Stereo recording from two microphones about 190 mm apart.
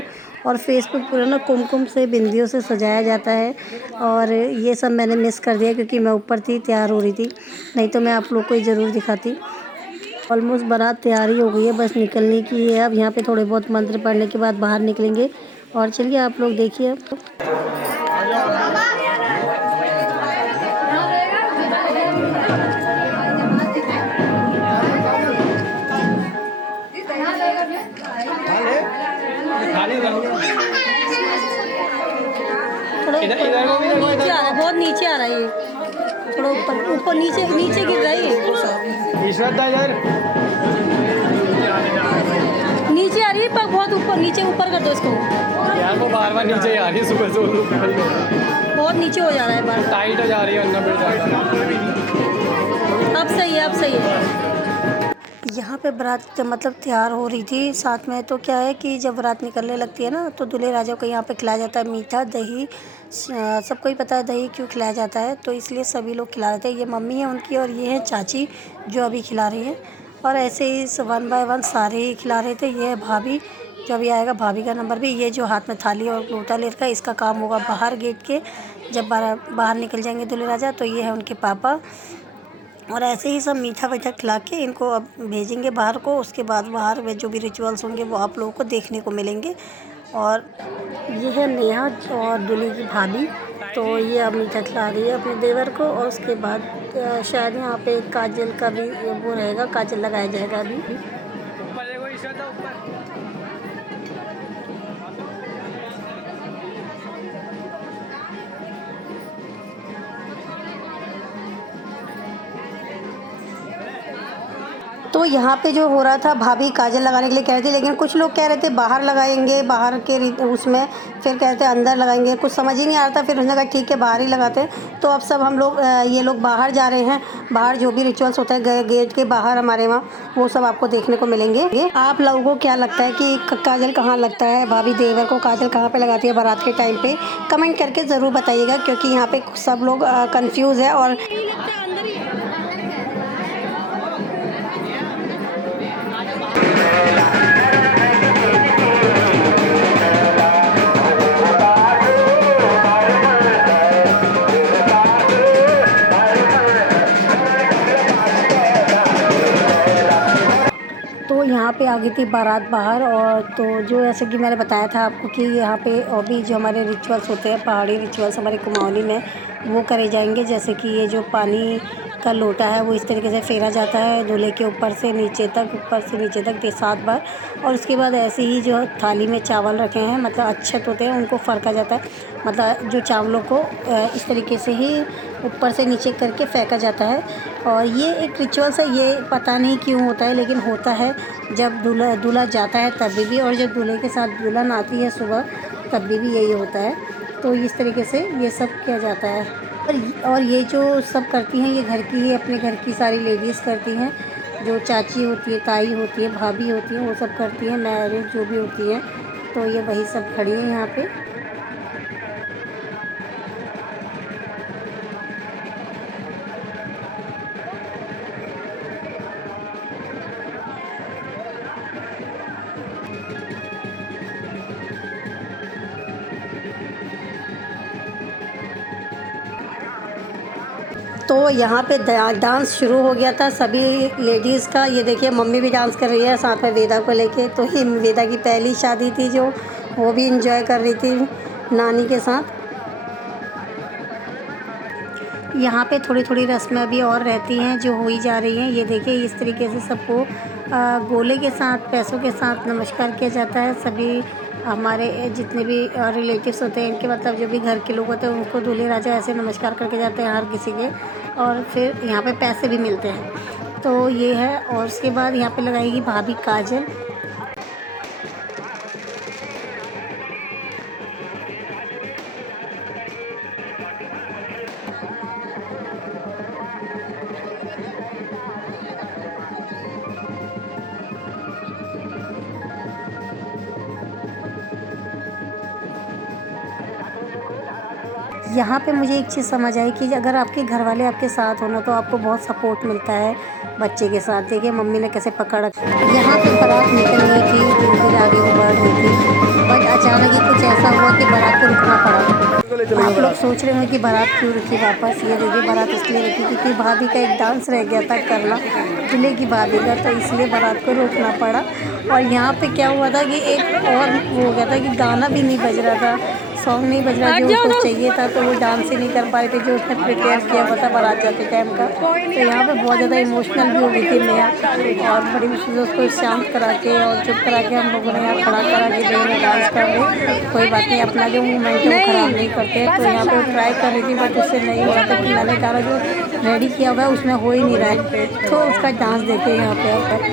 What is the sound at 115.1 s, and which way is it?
A woman's voice, 20° right (ahead or behind).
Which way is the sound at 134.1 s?
20° right (ahead or behind).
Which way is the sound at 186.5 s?
15° right (ahead or behind).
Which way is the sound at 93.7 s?
Centre (ahead or behind).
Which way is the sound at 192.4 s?
15° right (ahead or behind).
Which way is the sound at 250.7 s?
15° right (ahead or behind).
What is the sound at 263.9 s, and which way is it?
A woman's voice, 10° right (ahead or behind).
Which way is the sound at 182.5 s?
10° right (ahead or behind).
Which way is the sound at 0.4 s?
15° right (ahead or behind).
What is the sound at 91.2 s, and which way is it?
Speech, 15° right (ahead or behind).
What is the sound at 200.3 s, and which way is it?
Speech, 10° right (ahead or behind).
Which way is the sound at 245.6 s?
10° right (ahead or behind).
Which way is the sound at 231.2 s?
20° right (ahead or behind).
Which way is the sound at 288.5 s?
15° right (ahead or behind).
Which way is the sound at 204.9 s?
15° right (ahead or behind).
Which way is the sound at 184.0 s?
15° right (ahead or behind).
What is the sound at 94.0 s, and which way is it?
Speech, 15° right (ahead or behind).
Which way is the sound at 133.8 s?
35° right (ahead or behind).